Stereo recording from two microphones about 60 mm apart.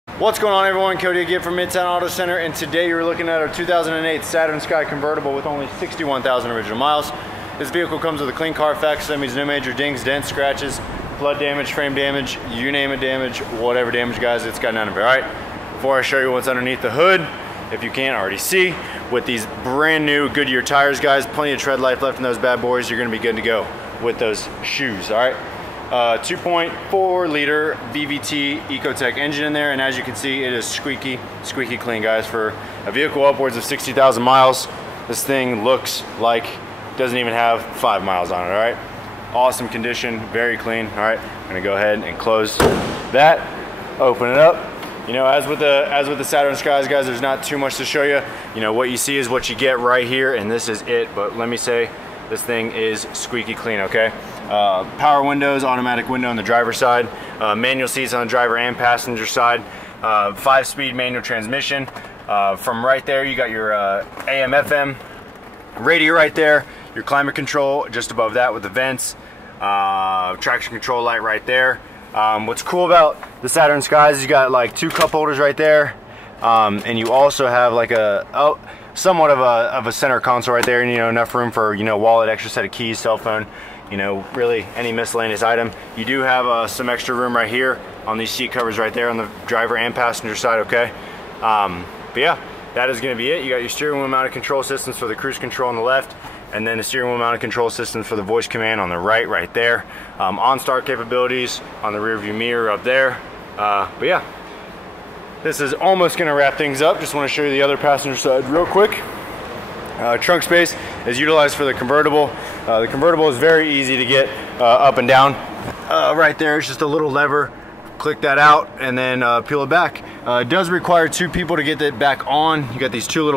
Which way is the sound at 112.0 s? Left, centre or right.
Left.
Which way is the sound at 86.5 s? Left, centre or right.
Centre.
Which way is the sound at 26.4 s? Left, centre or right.
Left.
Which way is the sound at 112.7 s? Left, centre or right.
Left.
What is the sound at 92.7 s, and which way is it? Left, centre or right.
Speech, left.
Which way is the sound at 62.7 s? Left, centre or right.
Centre.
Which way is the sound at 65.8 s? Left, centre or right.
Centre.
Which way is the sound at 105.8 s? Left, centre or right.
Left.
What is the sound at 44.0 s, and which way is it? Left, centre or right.
A man's voice, left.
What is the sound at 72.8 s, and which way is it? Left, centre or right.
Speech, right.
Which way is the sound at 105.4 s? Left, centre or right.
Centre.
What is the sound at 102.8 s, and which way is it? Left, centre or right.
Speech, centre.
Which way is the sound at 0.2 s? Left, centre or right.
Centre.